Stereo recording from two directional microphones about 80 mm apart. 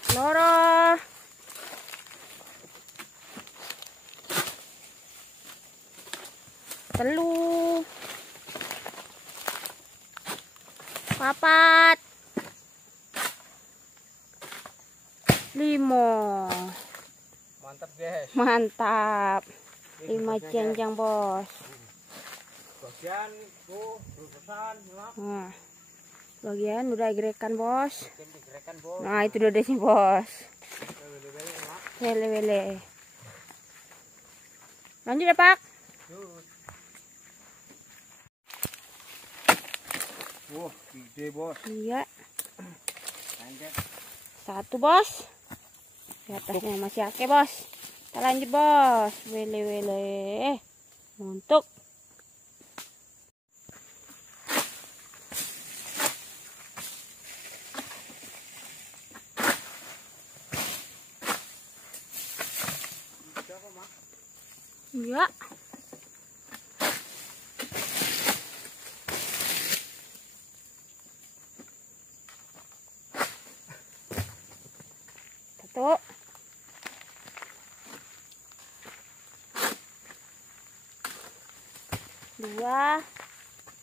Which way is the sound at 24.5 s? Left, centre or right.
Right.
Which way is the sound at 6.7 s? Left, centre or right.
Centre.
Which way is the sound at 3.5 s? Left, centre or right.
Left.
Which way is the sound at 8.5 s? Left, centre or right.
Left.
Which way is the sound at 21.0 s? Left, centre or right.
Left.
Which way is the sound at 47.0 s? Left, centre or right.
Centre.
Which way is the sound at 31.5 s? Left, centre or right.
Right.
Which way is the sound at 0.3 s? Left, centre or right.
Centre.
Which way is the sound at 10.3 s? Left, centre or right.
Centre.